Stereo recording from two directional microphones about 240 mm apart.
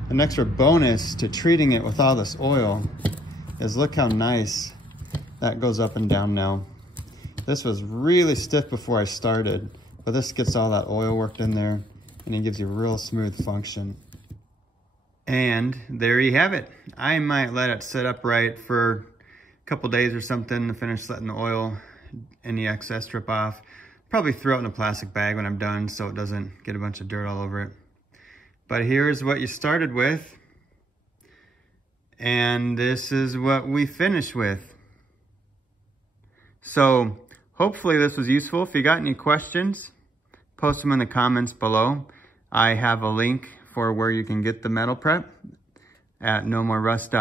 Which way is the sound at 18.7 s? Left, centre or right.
Centre.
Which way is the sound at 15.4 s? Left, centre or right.
Centre.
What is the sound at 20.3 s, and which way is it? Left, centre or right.
Speech, centre.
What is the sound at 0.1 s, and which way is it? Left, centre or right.
Speech, centre.